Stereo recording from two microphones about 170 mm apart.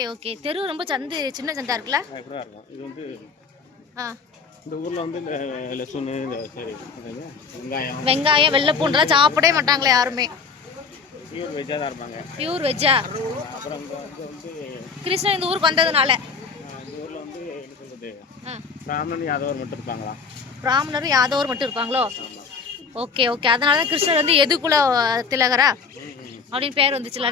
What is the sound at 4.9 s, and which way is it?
Speech, 45° left (ahead or behind).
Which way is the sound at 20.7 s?
25° right (ahead or behind).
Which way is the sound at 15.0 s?
35° right (ahead or behind).